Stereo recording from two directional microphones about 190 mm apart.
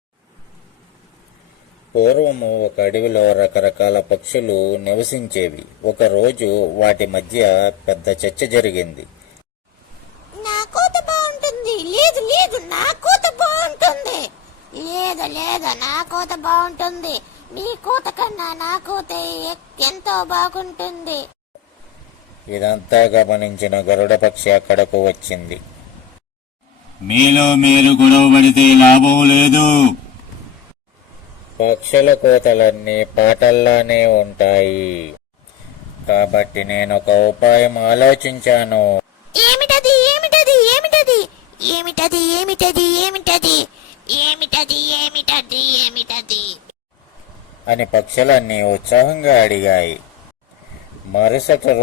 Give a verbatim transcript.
పూర్వము ఒక అడవిలో రకరకాల పక్షులు నివసించేవి. ఒకరోజు వాటి మధ్య పెద్ద చర్చ జరిగింది. నా కూత బాగుంటుంది, లేదు లేదు నా కూత బాగుంటుంది, లేదు లేదు నా కూత బాగుంటుంది, మీ కూత కన్నా నా కూత ఎంతో బాగుంటుంది. ఇదంతా గమనించిన గరుడ పక్షి అక్కడకు వచ్చింది. మీలో మీరు గొడవ పడితే లాభం లేదు. పక్షుల కోతలన్నీ పాటల్లానే ఉంటాయి. కాబట్టి నేను ఒక ఉపాయం ఆలోచించాను. ఏమిటది ఏమిటది ఏమిటది ఏమిటది ఏమిటది ఏమిటది ఏమిటది ఏమిటది ఏమిటది అని పక్షులన్నీ ఉత్సాహంగా అడిగాయి. మరుసటి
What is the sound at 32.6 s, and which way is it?
Speech, 50° left (ahead or behind).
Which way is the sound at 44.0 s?
45° left (ahead or behind).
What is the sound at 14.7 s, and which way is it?
A child's voice, 15° left (ahead or behind).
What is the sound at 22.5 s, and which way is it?
Speech, 65° left (ahead or behind).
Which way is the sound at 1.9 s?
50° left (ahead or behind).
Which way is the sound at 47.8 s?
75° left (ahead or behind).